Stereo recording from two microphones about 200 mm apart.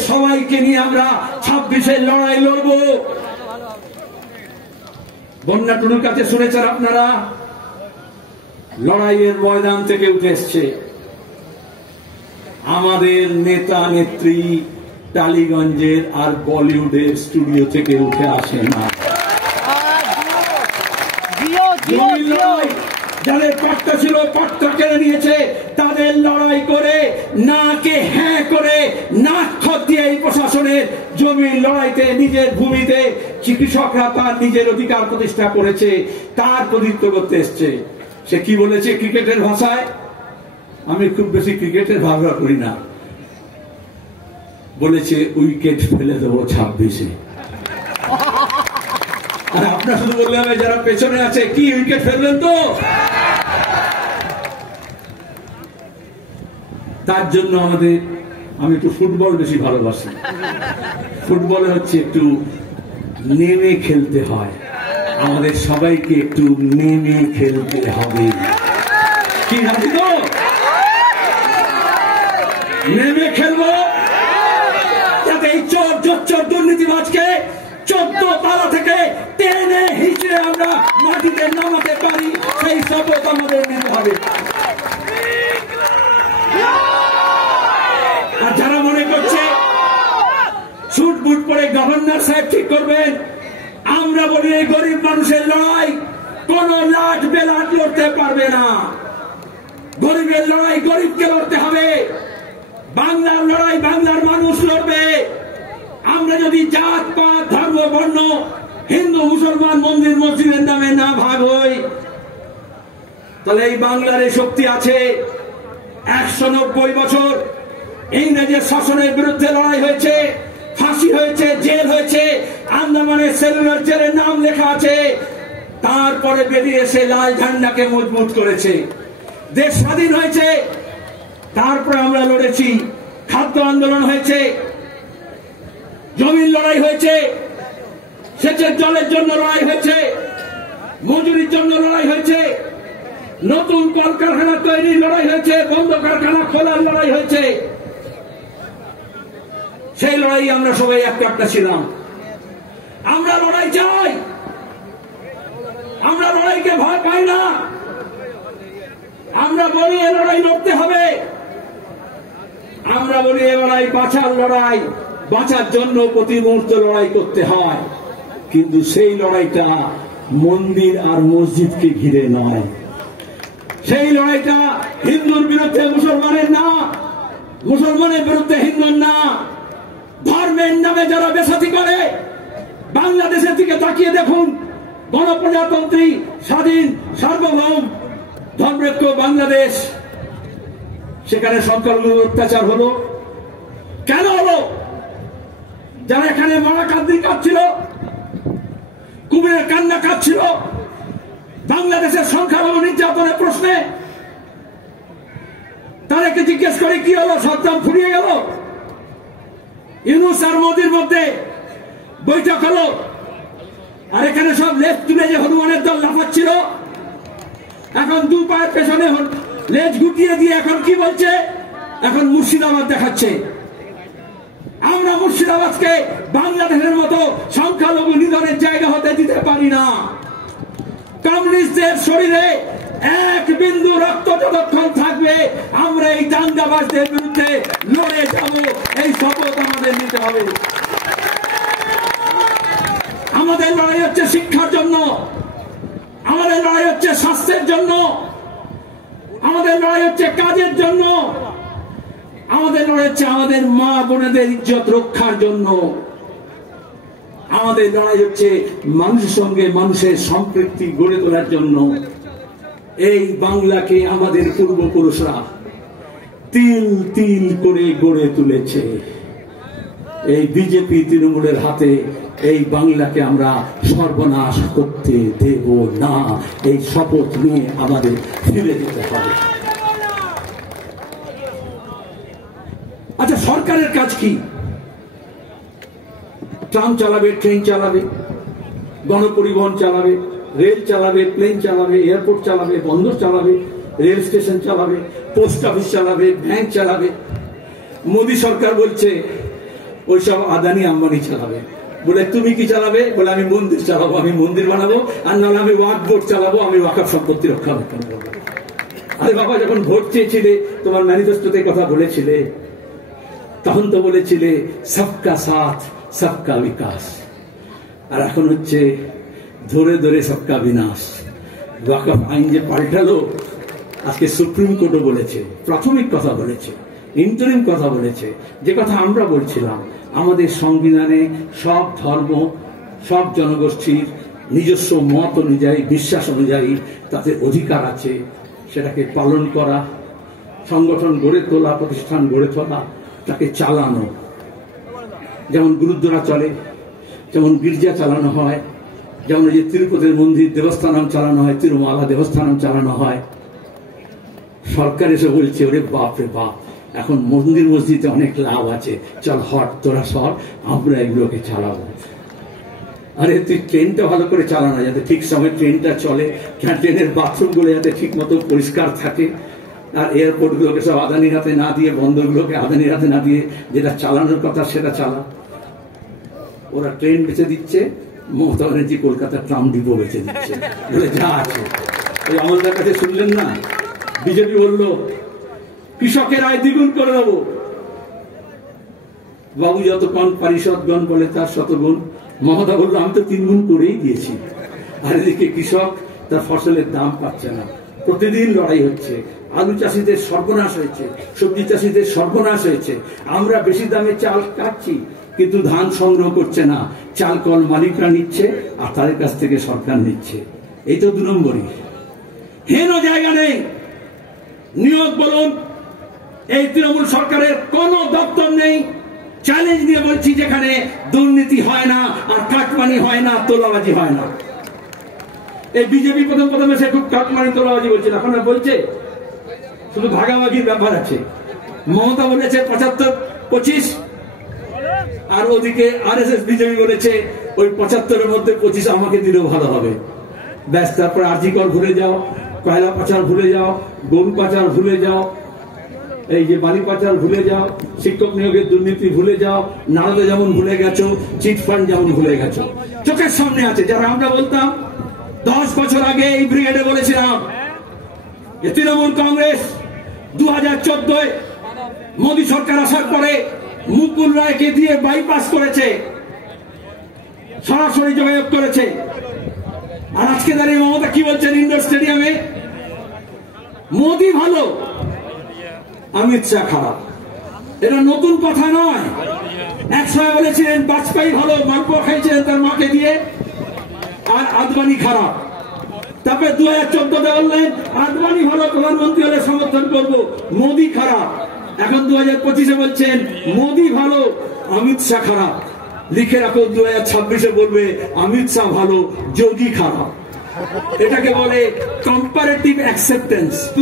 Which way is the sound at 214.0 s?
55° left (ahead or behind).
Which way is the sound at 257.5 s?
55° left (ahead or behind).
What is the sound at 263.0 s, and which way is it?
A man's voice, 55° left (ahead or behind).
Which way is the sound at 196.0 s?
55° left (ahead or behind).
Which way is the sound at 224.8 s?
55° left (ahead or behind).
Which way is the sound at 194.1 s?
55° left (ahead or behind).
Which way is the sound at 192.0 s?
50° left (ahead or behind).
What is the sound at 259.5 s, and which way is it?
A man's voice, 55° left (ahead or behind).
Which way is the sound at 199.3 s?
55° left (ahead or behind).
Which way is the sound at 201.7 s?
55° left (ahead or behind).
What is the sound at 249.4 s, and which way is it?
A man's voice, 55° left (ahead or behind).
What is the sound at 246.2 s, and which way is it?
A man's voice, 55° left (ahead or behind).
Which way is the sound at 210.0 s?
55° left (ahead or behind).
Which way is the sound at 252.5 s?
55° left (ahead or behind).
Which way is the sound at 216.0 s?
55° left (ahead or behind).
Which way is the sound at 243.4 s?
55° left (ahead or behind).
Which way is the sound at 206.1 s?
55° left (ahead or behind).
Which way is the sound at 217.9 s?
55° left (ahead or behind).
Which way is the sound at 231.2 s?
55° left (ahead or behind).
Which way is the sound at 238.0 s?
35° left (ahead or behind).